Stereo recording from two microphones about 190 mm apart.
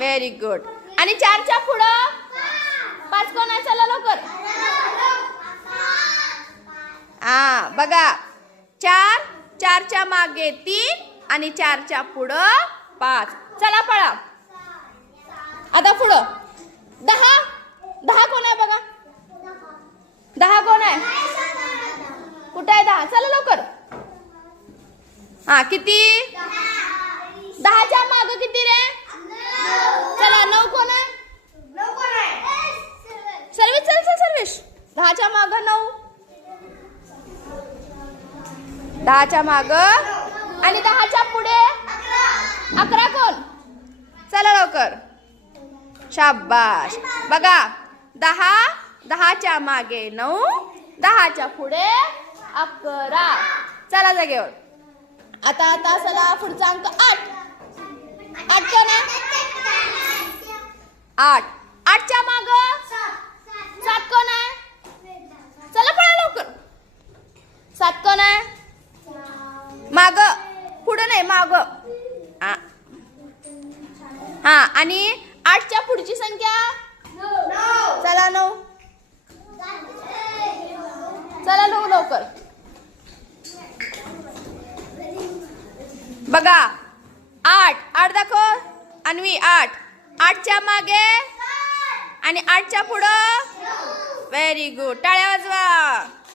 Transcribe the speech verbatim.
Very good. आणि चारच्या पुढं पाच कोण आहे? चला लवकर. हा बघा, चार, चारच्या मागे तीन आणि चारच्या पुढं पाच. चला पळा आता पुढं. दहा, दहा कोण आहे बघा? दहा कोण आहे? कुठं आहे दहा? चला लवकर. हा किती? दहाच्या माग किती रे? चला नऊ कोण आहे? सर्विस चल चल सर्विस. दहाच्या माग नऊ, दहाच्या माग आणि दहाच्या पुढे अकरा कोण? चला लवकर. शाबाश. बघा, दहा, दहाच्या मागे नऊ, दहाच्या पुढे अकरा. चला जागेवर. आता आता चला पुढचा अंक आठ. आठ कोण आहे? आठ, आठच्या माग सात कोण आहे? चला पळा लवकर. सात कोण आहे? माग, पुढं नाही माग. हा आणि आठच्या पुढची संख्या चला नऊ. चला नऊ लवकर. बघा, आठ, आठ दाखव अन्वी. आठ, आठच्या मागे आणि आठच्या पुढं. Very good. टाळ्या वाजवा.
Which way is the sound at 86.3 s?
10° right (ahead or behind).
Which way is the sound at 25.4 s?
5° right (ahead or behind).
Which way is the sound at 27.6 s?
15° right (ahead or behind).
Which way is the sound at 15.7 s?
20° right (ahead or behind).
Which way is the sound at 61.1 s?
5° right (ahead or behind).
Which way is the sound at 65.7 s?
5° right (ahead or behind).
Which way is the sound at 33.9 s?
15° right (ahead or behind).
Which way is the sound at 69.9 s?
5° right (ahead or behind).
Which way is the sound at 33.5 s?
25° right (ahead or behind).